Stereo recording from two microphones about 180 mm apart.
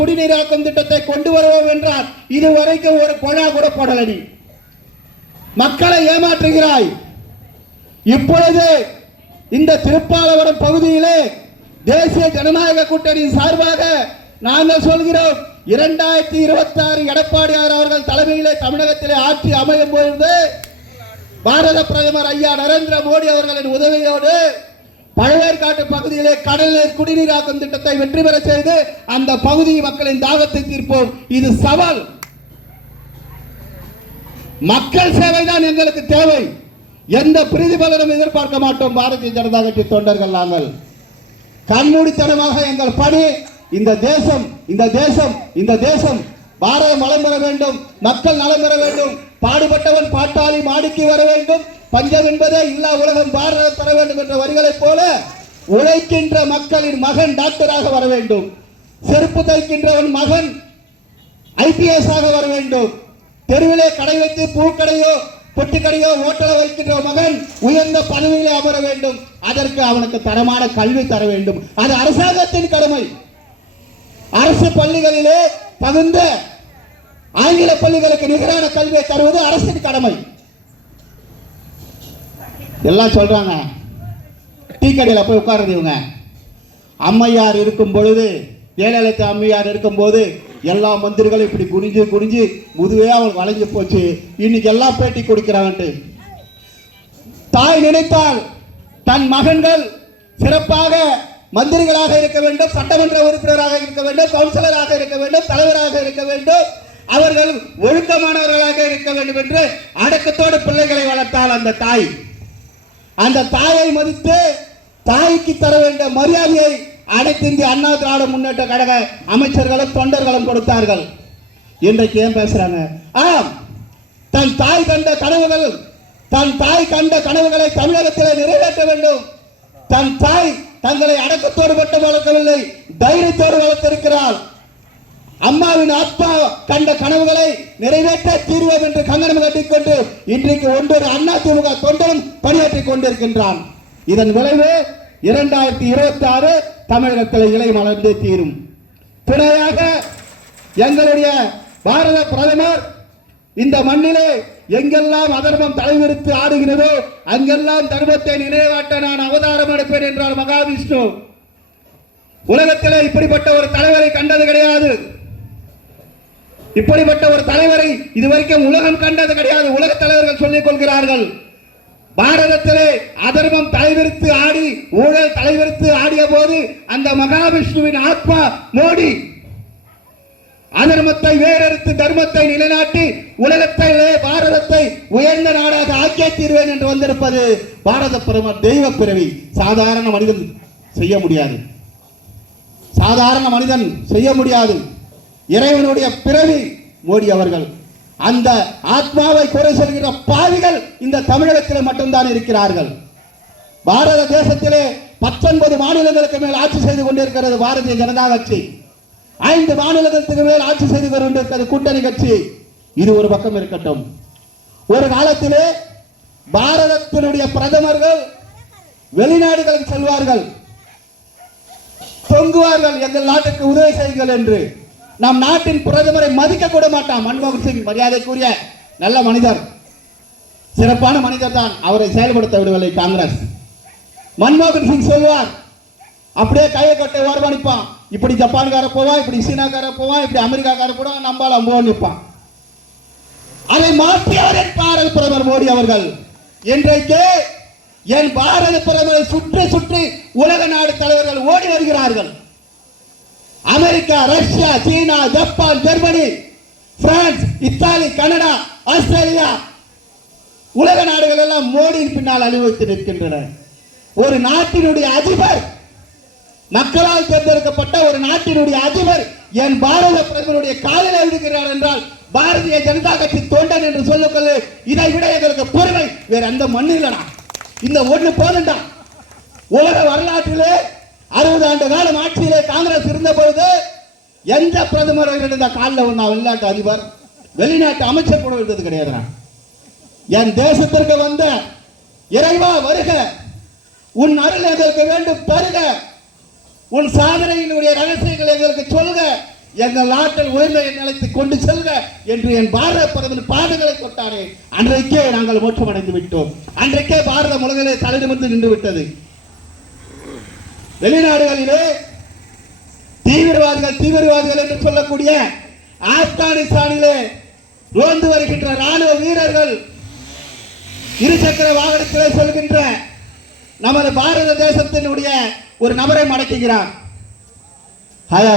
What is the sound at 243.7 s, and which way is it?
A man's voice, 40° right (ahead or behind).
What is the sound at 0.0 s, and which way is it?
A man's voice, 50° right (ahead or behind).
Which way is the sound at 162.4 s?
55° right (ahead or behind).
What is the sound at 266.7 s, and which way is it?
A man's voice, 45° right (ahead or behind).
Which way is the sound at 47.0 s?
40° right (ahead or behind).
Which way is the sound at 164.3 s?
50° right (ahead or behind).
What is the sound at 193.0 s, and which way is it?
A man's voice, 45° right (ahead or behind).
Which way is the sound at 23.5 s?
50° right (ahead or behind).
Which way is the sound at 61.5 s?
45° right (ahead or behind).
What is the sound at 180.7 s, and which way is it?
A man's voice, 50° right (ahead or behind).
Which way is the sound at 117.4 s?
45° right (ahead or behind).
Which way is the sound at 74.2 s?
40° right (ahead or behind).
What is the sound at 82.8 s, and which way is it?
A man's voice, 40° right (ahead or behind).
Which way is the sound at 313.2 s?
40° right (ahead or behind).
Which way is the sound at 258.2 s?
40° right (ahead or behind).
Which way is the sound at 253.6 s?
45° right (ahead or behind).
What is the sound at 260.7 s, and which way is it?
A man's voice, 40° right (ahead or behind).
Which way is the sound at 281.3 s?
45° right (ahead or behind).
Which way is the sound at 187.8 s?
45° right (ahead or behind).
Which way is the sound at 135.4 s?
45° right (ahead or behind).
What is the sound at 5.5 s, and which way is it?
A man's voice, 50° right (ahead or behind).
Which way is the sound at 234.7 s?
40° right (ahead or behind).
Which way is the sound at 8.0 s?
50° right (ahead or behind).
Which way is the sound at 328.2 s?
45° right (ahead or behind).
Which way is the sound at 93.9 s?
40° right (ahead or behind).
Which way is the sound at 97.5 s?
40° right (ahead or behind).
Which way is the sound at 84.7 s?
40° right (ahead or behind).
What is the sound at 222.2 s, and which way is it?
A man's voice, 40° right (ahead or behind).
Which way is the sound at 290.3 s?
40° right (ahead or behind).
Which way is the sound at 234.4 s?
45° right (ahead or behind).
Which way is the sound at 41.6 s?
45° right (ahead or behind).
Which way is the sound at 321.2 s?
45° right (ahead or behind).